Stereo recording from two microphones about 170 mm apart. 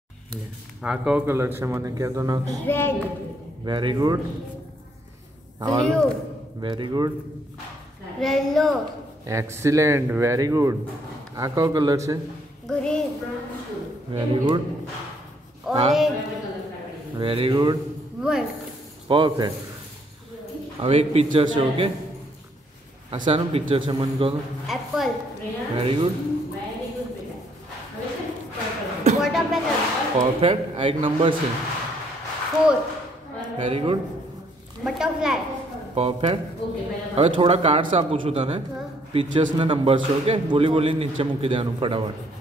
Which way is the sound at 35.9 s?
35° right (ahead or behind).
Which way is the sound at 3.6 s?
25° right (ahead or behind).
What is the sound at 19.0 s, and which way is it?
A man's voice, 25° right (ahead or behind).